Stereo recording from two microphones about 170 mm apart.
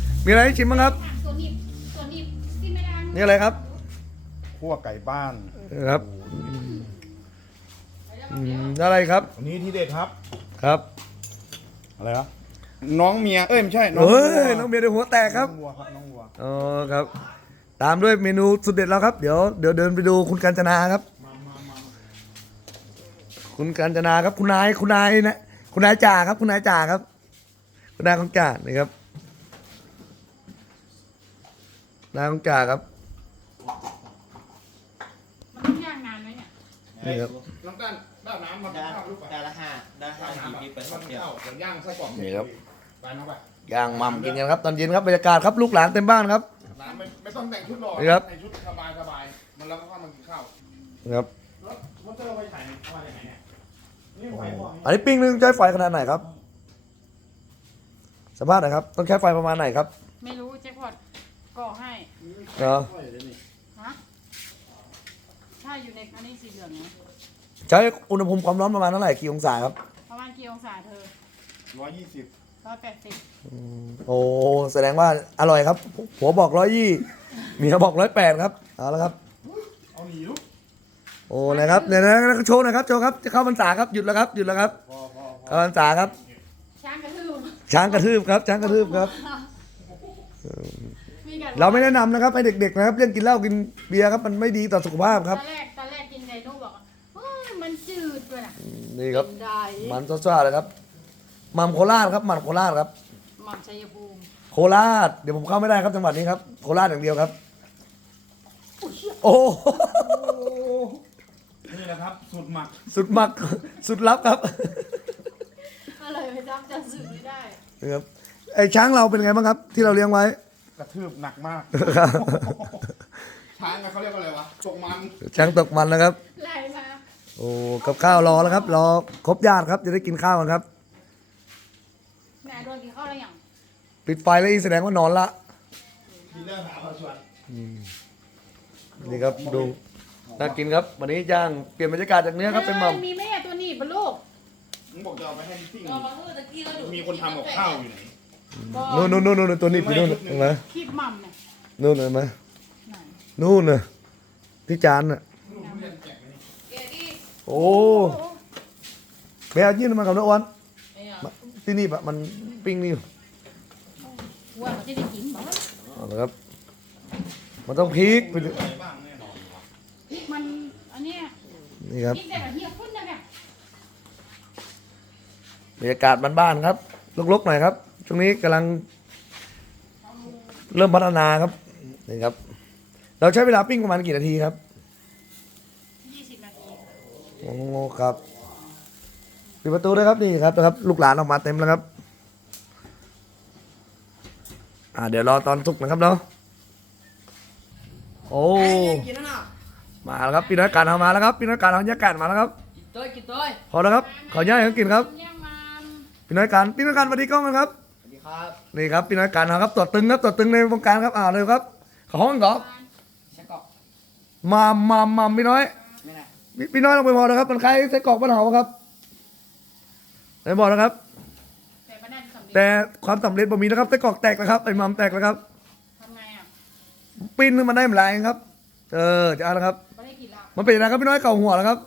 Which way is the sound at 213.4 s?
45° right (ahead or behind).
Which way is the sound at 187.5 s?
Centre (ahead or behind).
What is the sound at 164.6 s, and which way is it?
Speech, centre (ahead or behind).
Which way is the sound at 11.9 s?
40° left (ahead or behind).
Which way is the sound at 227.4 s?
15° left (ahead or behind).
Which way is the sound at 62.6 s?
10° left (ahead or behind).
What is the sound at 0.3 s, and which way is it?
A man's voice, 10° left (ahead or behind).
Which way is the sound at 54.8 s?
10° left (ahead or behind).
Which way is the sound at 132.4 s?
10° right (ahead or behind).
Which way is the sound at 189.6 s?
25° left (ahead or behind).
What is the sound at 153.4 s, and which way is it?
A man's voice, 20° left (ahead or behind).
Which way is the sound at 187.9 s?
15° left (ahead or behind).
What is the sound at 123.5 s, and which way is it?
A man's voice, 35° left (ahead or behind).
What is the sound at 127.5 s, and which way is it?
Speech, 15° left (ahead or behind).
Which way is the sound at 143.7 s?
20° left (ahead or behind).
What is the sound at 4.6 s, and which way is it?
A man's voice, 20° left (ahead or behind).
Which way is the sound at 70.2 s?
10° right (ahead or behind).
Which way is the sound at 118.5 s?
25° left (ahead or behind).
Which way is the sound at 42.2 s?
5° left (ahead or behind).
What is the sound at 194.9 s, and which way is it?
A man's voice, 10° left (ahead or behind).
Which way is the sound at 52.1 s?
55° right (ahead or behind).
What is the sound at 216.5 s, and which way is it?
Speech, 15° left (ahead or behind).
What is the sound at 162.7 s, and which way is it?
Speech, 10° left (ahead or behind).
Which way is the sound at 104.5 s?
10° left (ahead or behind).